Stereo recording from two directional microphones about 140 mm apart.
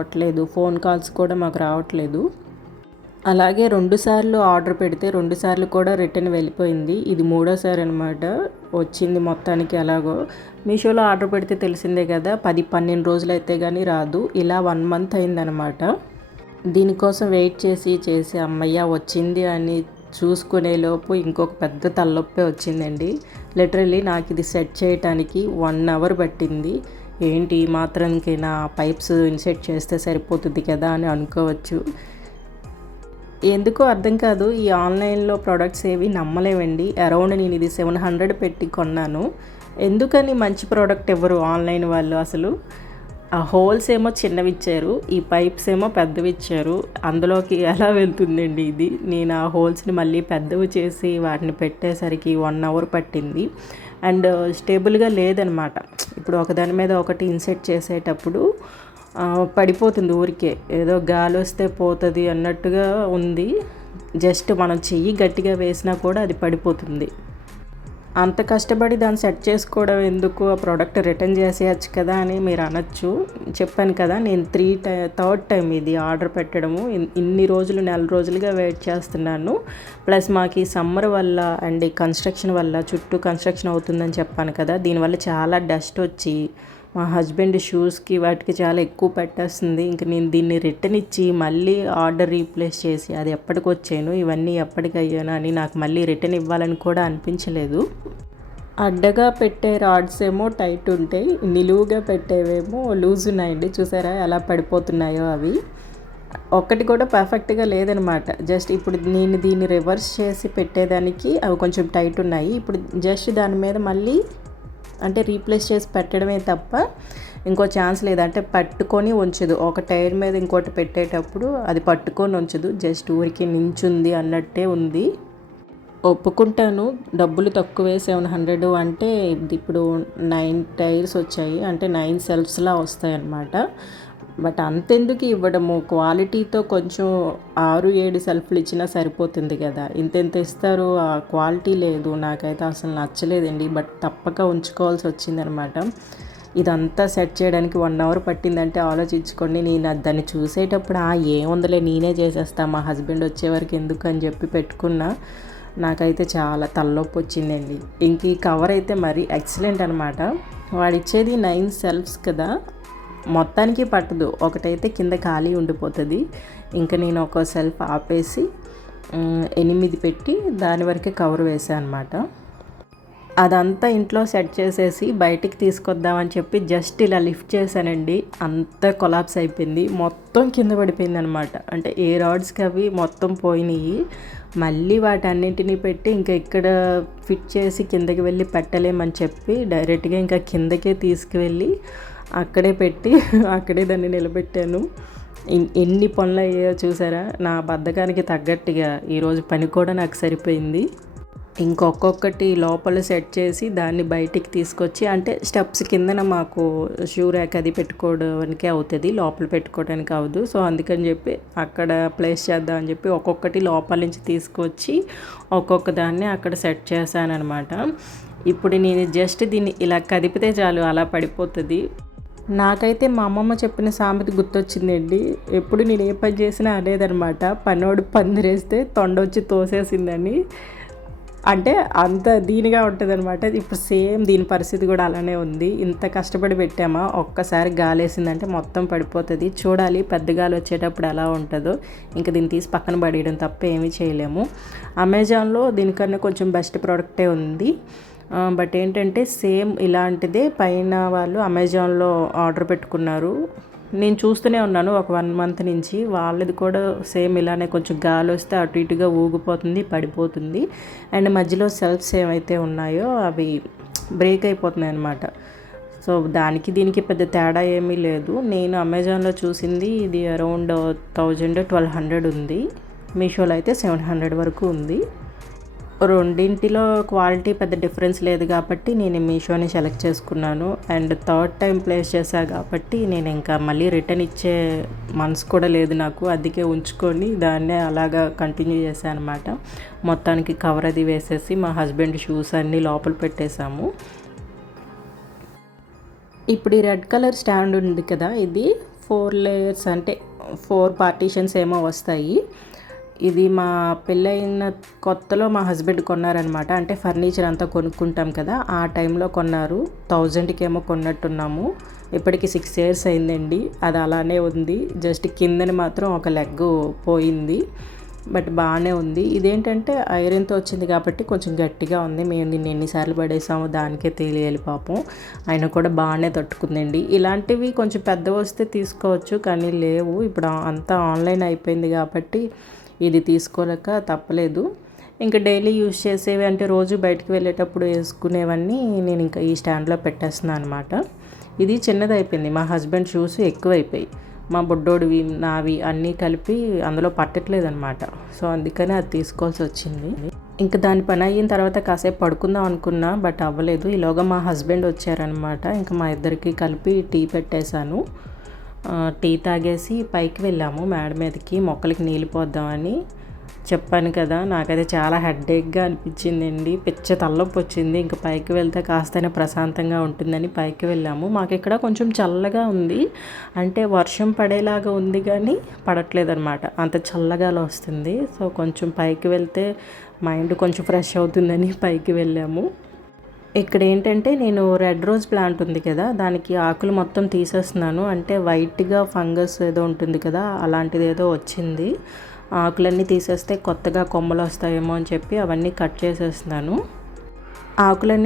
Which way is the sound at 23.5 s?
20° left (ahead or behind).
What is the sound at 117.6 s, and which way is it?
Speech, 20° left (ahead or behind).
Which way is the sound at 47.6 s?
15° left (ahead or behind).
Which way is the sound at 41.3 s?
Centre (ahead or behind).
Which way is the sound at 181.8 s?
20° left (ahead or behind).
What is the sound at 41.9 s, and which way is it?
A woman's voice, 15° left (ahead or behind).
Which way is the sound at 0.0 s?
25° left (ahead or behind).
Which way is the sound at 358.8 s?
10° left (ahead or behind).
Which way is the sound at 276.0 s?
20° left (ahead or behind).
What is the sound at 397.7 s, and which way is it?
A woman's voice, 25° left (ahead or behind).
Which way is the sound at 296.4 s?
30° left (ahead or behind).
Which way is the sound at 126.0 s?
40° left (ahead or behind).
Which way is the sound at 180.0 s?
35° left (ahead or behind).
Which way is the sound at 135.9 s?
30° left (ahead or behind).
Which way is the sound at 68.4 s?
25° left (ahead or behind).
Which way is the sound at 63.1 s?
5° left (ahead or behind).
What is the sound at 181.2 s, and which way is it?
A woman's voice, 10° left (ahead or behind).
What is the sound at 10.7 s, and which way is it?
A woman's voice, 15° left (ahead or behind).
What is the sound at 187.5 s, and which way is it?
Speech, 25° left (ahead or behind).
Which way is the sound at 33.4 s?
30° left (ahead or behind).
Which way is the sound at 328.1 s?
20° left (ahead or behind).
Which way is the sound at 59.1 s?
15° left (ahead or behind).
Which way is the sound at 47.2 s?
Centre (ahead or behind).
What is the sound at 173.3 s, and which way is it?
A woman's voice, 25° left (ahead or behind).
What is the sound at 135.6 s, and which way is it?
Speech, 15° left (ahead or behind).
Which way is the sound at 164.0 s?
20° left (ahead or behind).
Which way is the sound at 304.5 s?
25° left (ahead or behind).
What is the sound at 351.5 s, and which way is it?
A woman's voice, 20° left (ahead or behind).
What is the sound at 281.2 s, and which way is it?
Speech, 20° left (ahead or behind).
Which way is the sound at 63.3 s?
15° left (ahead or behind).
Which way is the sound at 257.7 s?
15° left (ahead or behind).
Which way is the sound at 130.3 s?
30° left (ahead or behind).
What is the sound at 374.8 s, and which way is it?
A woman's voice, 15° left (ahead or behind).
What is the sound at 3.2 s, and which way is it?
A woman's voice, 35° left (ahead or behind).